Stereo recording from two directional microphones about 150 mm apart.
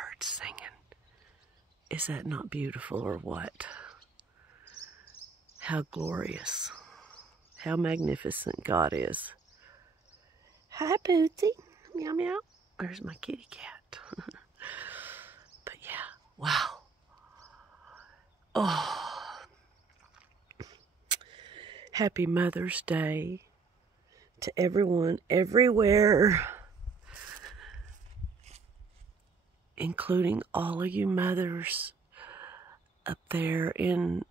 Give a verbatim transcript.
birds singing. Is that not beautiful or what? How glorious. How magnificent God is. Hi, Bootsy. Meow, meow. There's my kitty cat. But yeah, wow. Oh. Happy Mother's Day to everyone, everywhere. Including all of you mothers up there in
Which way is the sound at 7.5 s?
5° right (ahead or behind).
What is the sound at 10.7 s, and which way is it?
Speech, 20° right (ahead or behind).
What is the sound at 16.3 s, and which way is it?
Crow, centre (ahead or behind).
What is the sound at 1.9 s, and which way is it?
Speech, 10° right (ahead or behind).